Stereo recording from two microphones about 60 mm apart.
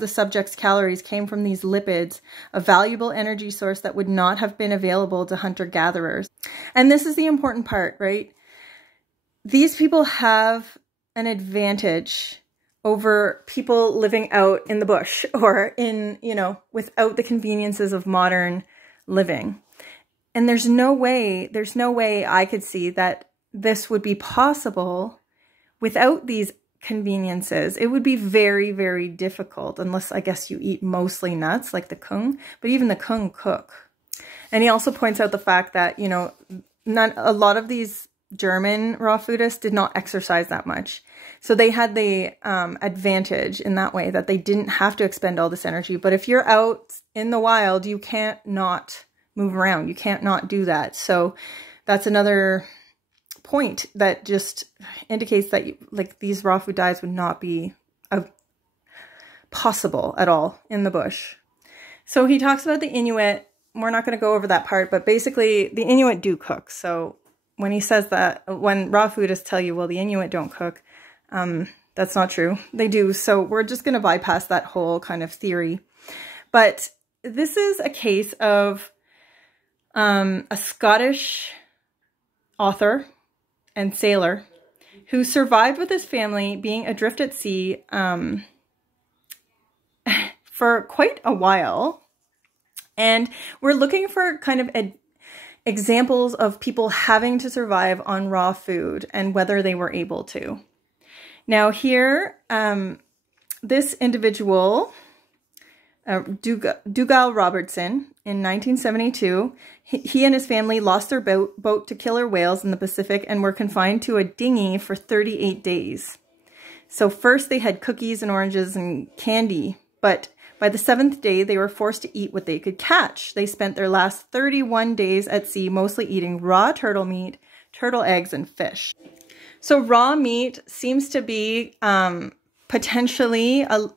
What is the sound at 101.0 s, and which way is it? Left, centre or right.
Speech, centre.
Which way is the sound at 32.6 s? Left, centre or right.
Right.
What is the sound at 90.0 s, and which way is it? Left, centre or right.
Speech, right.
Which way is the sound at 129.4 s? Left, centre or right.
Centre.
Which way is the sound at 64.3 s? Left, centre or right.
Right.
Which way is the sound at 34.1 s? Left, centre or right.
Right.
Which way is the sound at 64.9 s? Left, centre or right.
Right.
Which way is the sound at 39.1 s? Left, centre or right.
Right.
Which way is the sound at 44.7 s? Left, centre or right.
Right.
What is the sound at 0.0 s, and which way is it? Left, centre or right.
A woman's voice, right.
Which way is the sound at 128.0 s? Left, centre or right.
Right.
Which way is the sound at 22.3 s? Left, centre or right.
Right.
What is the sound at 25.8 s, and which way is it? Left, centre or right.
Speech, right.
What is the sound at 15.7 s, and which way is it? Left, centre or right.
Speech, right.